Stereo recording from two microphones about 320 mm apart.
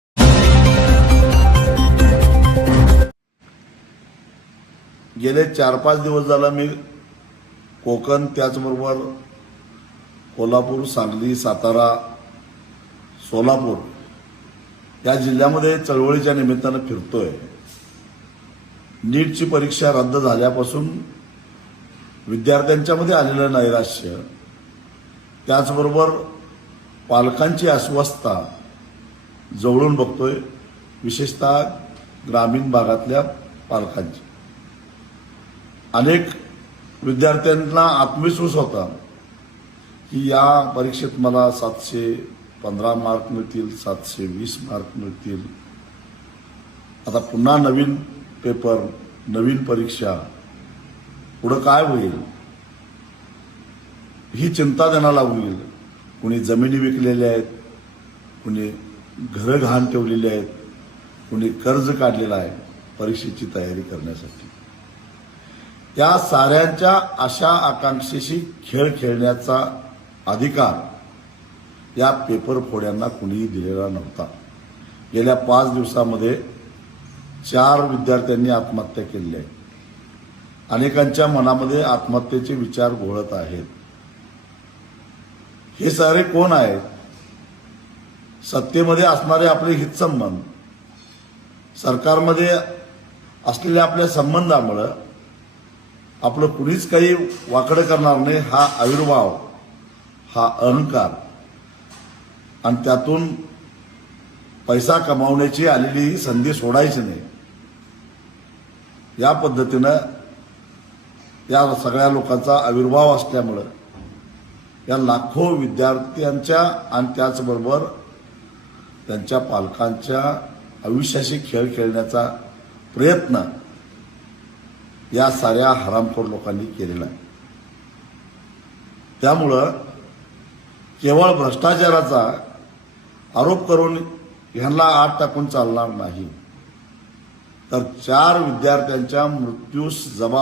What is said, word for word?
गेले चार पाच दिवस झाला मी कोकण त्याचबरोबर कोल्हापूर, सांगली, सातारा, सोलापूर या जिल्ह्यामध्ये चळवळीच्या निमित्तानं फिरतोय. नीटची परीक्षा रद्द झाल्यापासून विद्यार्थ्यांच्यामध्ये आलेलं नैराश्य, त्याचबरोबर पालकांची अस्वस्थता जवळून बघतोय, विशेषतः ग्रामीण भागातल्या पालकांची. अनेक विद्यार्थ्यांना आत्मविश्वास होता की या परीक्षेत मला सातशे पंधरा मार्क मिळतील, सातशे वीस मार्क मिळतील. आता पुन्हा नवीन पेपर, नवीन परीक्षा, पुढं काय होईल ही चिंता त्यांना लागली. कुणी जमिनी विकलेल्या आहेत, कुणी घरं घाण ठेवलेली आहेत, कुणी कर्ज काढलेलं आहे परीक्षेची तयारी करण्यासाठी. त्या साऱ्यांच्या आशा आकांक्षेशी खेळ खेळण्याचा अधिकार या पेपर फोड्यांना कुणीही दिलेला नव्हता. गेल्या पाच दिवसामध्ये चार विद्यार्थ्यांनी आत्महत्या केली आहे. अनेकांच्या मनामध्ये आत्महत्येचे विचार घोळत आहेत. हे सारे कोण आहेत? सत्तेमध्ये असणारे आपले हितसंबंध, सरकारमध्ये असलेल्या आपल्या संबंधामुळं आपलं कुणीच काही वाकडं करणार नाही हा आविर्भाव, हा अहंकार, आणि त्यातून पैसा कमावण्याची आलेली संधी सोडायची नाही, या पद्धतीनं या सगळ्या लोकांचा आविर्भाव असल्यामुळं या लाखो विद्यार्थ्यांच्या आणि त्याचबरोबर त्यांच्या पालकांच्या आयुष्याशी खेळ खेळण्याचा प्रयत्न या साऱ्या हरामखोर लोकांनी केलेला आहे. त्यामुळं केवळ भ्रष्टाचाराचा आरोप करून ह्यांना आत टाकून चालणार नाही, तर चार विद्यार्थ्यांच्या मृत्यूस जबाब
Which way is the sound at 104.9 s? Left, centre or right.
Centre.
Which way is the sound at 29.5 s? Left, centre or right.
Centre.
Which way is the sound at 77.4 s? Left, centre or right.
Centre.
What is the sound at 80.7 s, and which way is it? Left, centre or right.
A man's voice, centre.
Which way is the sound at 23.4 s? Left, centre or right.
Centre.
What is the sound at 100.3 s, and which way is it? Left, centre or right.
A man's voice, centre.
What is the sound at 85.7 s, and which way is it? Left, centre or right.
A man's voice, centre.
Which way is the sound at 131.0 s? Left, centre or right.
Centre.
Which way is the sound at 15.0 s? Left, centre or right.
Centre.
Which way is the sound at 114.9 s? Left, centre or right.
Centre.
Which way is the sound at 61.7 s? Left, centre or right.
Centre.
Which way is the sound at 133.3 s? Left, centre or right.
Centre.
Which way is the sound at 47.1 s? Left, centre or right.
Centre.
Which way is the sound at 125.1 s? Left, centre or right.
Centre.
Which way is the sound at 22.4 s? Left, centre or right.
Centre.